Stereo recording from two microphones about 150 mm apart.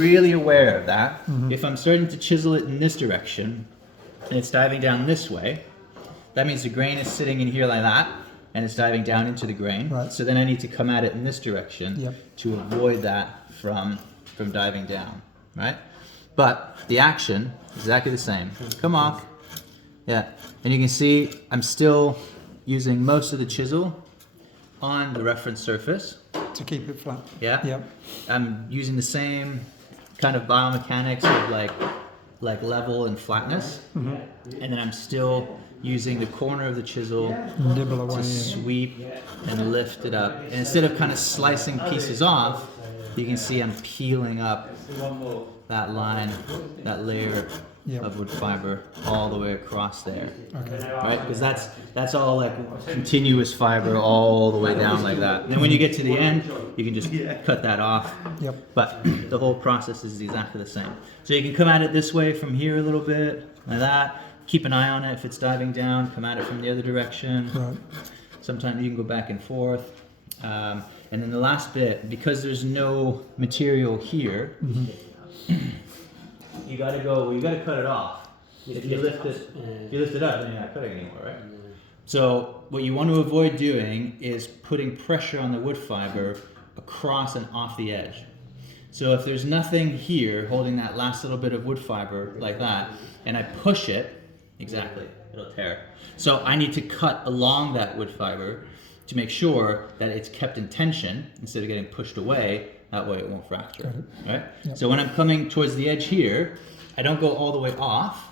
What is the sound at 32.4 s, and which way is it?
Speech, 45° right (ahead or behind).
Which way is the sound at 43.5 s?
40° right (ahead or behind).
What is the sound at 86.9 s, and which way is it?
Speech, 55° right (ahead or behind).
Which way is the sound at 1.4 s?
45° right (ahead or behind).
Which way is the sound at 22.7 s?
35° right (ahead or behind).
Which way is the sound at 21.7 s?
50° right (ahead or behind).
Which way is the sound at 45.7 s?
45° right (ahead or behind).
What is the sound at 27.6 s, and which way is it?
Speech, 10° right (ahead or behind).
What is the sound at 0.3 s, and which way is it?
Speech, 25° right (ahead or behind).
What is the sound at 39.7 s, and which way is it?
Speech, 45° right (ahead or behind).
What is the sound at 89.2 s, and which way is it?
Speech, 50° right (ahead or behind).